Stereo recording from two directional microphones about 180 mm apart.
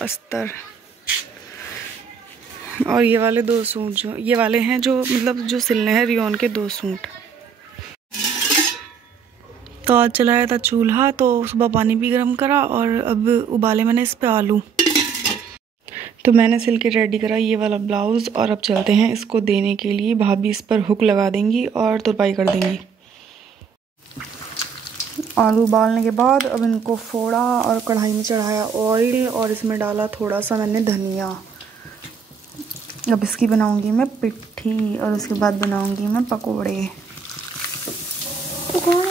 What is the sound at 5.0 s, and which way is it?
Speech, 15° right (ahead or behind).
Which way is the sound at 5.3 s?
Centre (ahead or behind).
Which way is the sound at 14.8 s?
25° left (ahead or behind).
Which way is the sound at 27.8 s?
20° right (ahead or behind).